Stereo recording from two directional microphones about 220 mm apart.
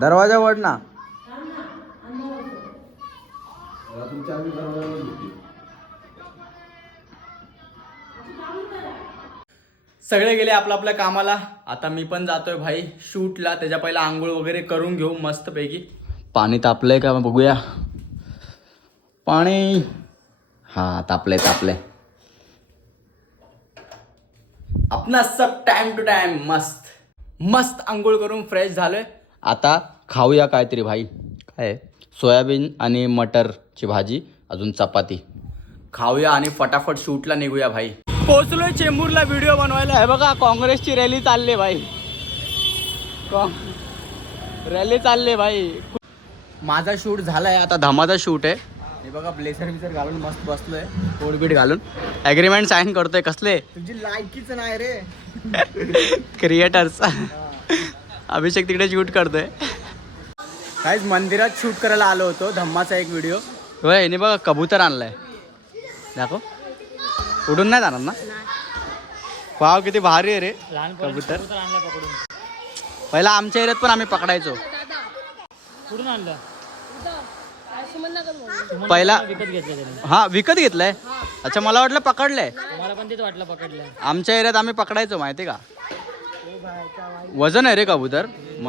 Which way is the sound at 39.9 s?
25° left (ahead or behind).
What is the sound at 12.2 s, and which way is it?
A man's voice, 10° left (ahead or behind).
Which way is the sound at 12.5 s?
5° right (ahead or behind).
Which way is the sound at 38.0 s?
5° right (ahead or behind).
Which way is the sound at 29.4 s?
5° right (ahead or behind).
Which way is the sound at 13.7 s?
5° right (ahead or behind).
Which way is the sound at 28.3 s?
10° left (ahead or behind).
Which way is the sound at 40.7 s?
5° right (ahead or behind).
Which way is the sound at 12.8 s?
10° left (ahead or behind).